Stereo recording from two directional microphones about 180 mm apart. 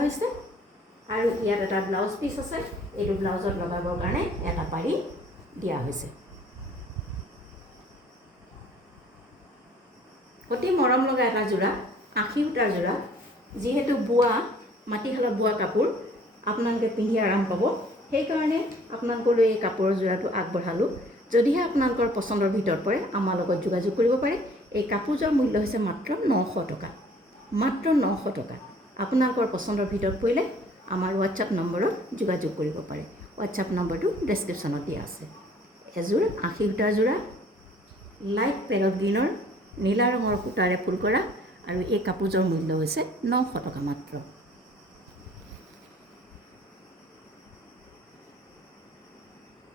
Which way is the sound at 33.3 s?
45° right (ahead or behind).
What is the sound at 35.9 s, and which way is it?
A woman's voice, 50° right (ahead or behind).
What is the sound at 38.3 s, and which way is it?
A woman's voice, 75° right (ahead or behind).